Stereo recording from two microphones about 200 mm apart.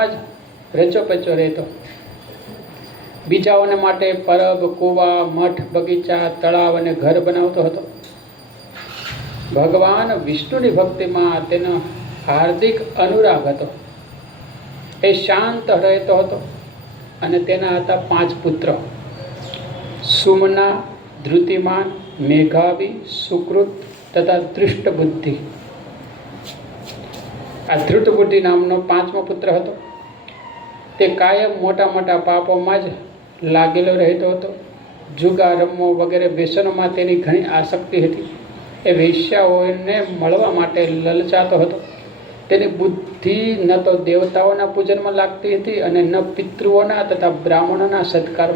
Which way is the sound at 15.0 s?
60° right (ahead or behind).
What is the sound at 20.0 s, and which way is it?
Speech, 55° right (ahead or behind).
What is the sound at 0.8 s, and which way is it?
Speech, 60° right (ahead or behind).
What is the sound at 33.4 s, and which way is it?
A man's voice, 60° right (ahead or behind).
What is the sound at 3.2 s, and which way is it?
Speech, 60° right (ahead or behind).